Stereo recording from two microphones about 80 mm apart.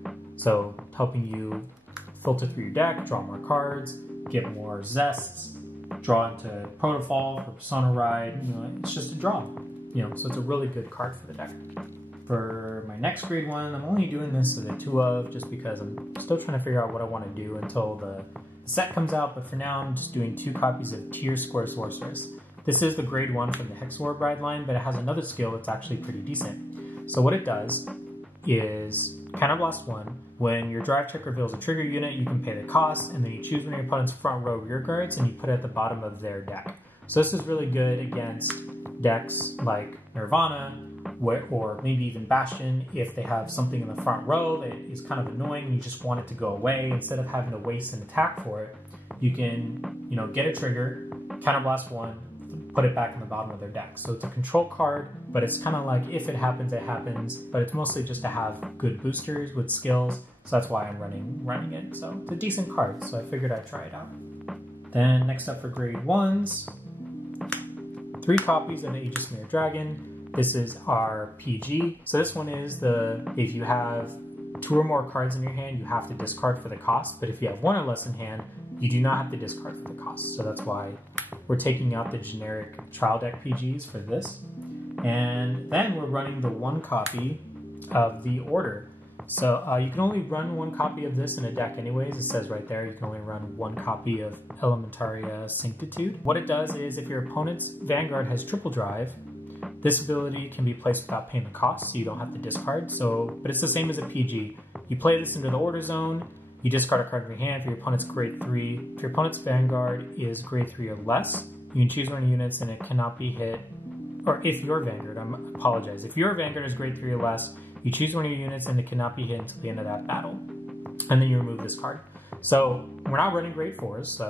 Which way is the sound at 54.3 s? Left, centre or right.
Left.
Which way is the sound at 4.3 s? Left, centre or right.
Centre.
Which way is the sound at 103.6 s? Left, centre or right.
Left.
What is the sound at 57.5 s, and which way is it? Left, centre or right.
Speech, left.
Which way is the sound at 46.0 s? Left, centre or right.
Right.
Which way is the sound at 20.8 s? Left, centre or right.
Left.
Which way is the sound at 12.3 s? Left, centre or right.
Centre.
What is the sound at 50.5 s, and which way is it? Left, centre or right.
Speech, right.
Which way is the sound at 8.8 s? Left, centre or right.
Centre.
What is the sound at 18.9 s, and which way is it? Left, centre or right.
Speech, centre.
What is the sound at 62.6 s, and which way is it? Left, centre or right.
Speech, centre.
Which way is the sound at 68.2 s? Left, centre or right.
Left.